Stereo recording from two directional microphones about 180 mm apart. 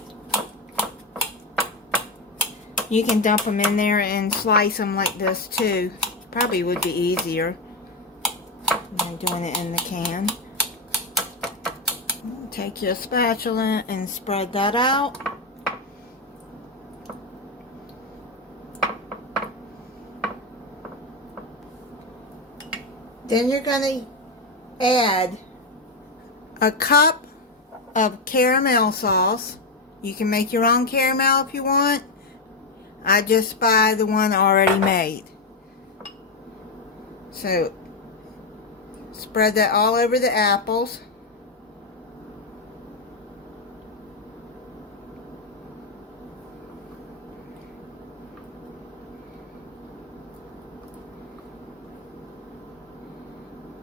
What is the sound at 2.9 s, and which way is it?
Speech, 45° left (ahead or behind).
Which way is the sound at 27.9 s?
50° left (ahead or behind).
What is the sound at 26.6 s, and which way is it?
Speech, 60° left (ahead or behind).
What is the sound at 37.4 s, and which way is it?
Speech, 55° left (ahead or behind).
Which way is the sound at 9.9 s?
45° left (ahead or behind).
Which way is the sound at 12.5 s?
55° left (ahead or behind).